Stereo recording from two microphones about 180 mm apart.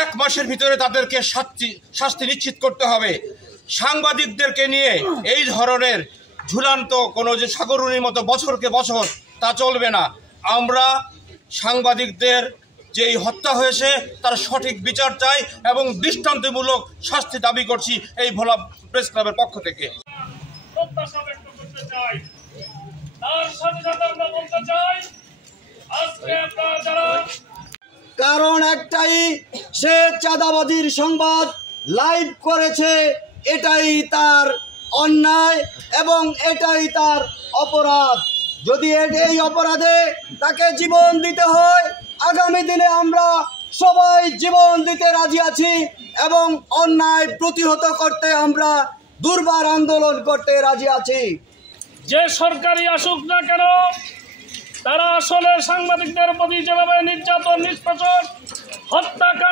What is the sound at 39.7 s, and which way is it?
A man's voice, 30° left (ahead or behind).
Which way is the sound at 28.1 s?
35° left (ahead or behind).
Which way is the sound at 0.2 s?
5° left (ahead or behind).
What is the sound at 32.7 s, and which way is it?
A man's voice, 35° left (ahead or behind).